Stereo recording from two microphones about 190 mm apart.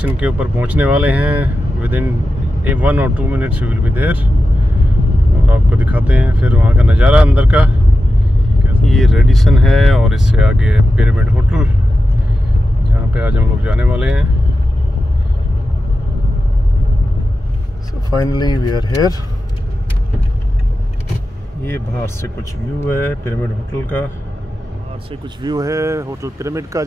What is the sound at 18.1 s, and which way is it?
Speech, 20° left (ahead or behind).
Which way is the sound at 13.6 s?
5° right (ahead or behind).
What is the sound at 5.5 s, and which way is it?
Speech, 5° right (ahead or behind).